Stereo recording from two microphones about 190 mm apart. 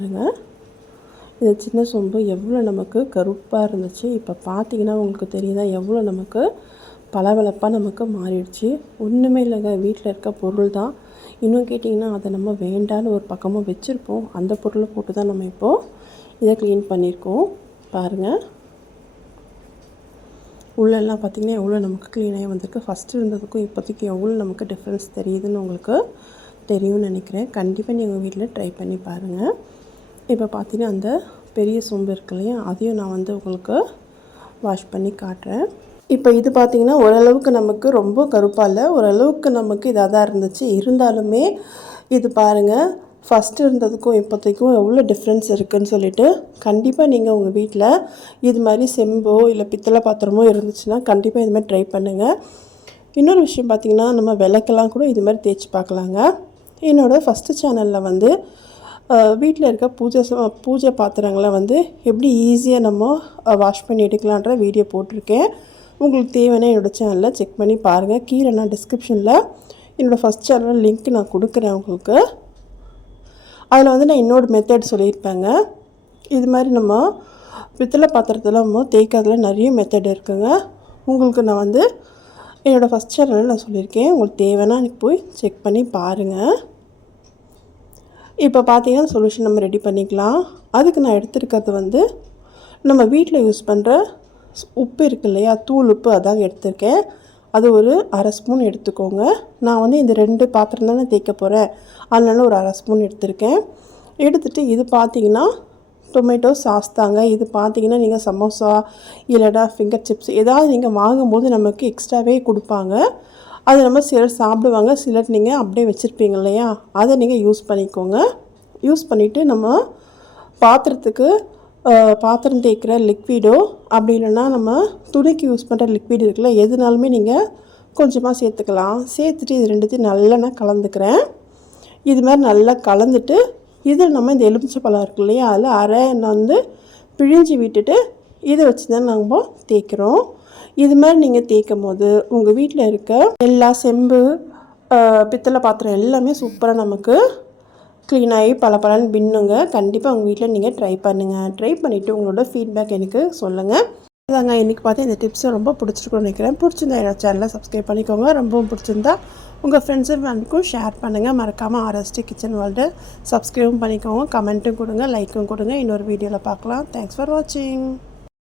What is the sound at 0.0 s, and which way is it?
A woman's voice, 15° left (ahead or behind).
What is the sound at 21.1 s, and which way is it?
A woman's voice, 15° left (ahead or behind).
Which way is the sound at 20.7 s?
15° left (ahead or behind).